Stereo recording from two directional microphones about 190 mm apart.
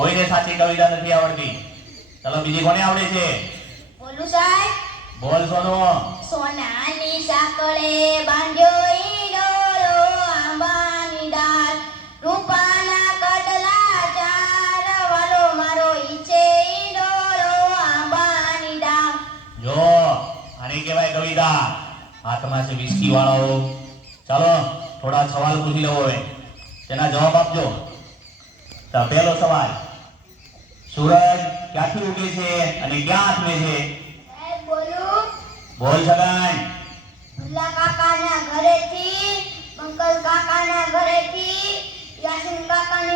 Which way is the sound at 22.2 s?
25° left (ahead or behind).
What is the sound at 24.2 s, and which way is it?
Speech, 25° left (ahead or behind).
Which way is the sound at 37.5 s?
25° left (ahead or behind).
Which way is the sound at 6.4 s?
25° left (ahead or behind).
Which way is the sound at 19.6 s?
25° left (ahead or behind).